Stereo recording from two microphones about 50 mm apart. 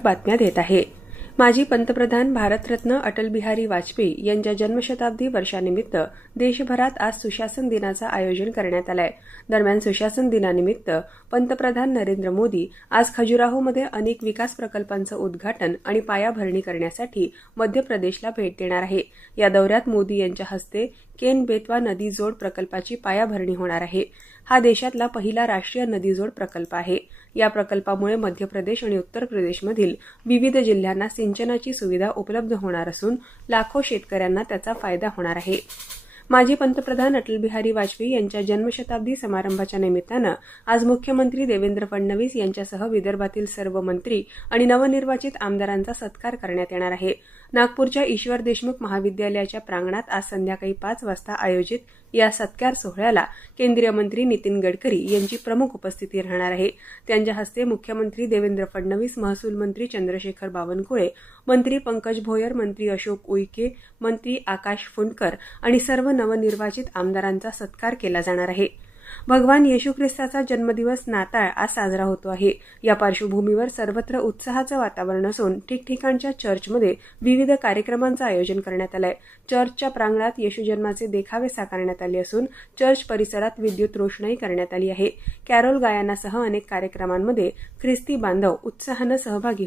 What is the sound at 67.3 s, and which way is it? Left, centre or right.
A woman's voice, left.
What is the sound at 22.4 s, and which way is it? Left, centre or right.
Speech, left.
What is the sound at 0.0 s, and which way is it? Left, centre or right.
A woman's voice, left.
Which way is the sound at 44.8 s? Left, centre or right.
Left.